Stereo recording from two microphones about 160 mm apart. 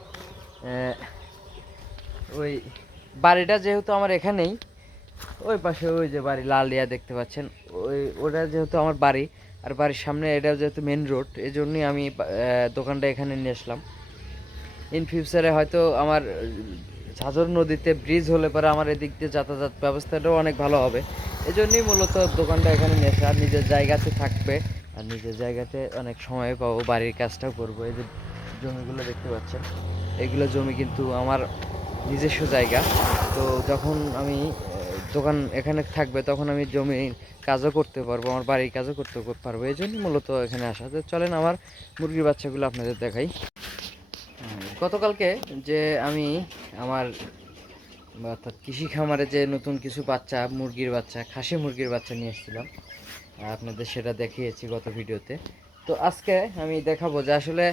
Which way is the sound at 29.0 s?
10° left (ahead or behind).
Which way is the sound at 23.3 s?
60° right (ahead or behind).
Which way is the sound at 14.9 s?
Centre (ahead or behind).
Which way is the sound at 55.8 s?
15° right (ahead or behind).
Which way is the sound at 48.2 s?
10° right (ahead or behind).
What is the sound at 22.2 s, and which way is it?
Speech, 30° right (ahead or behind).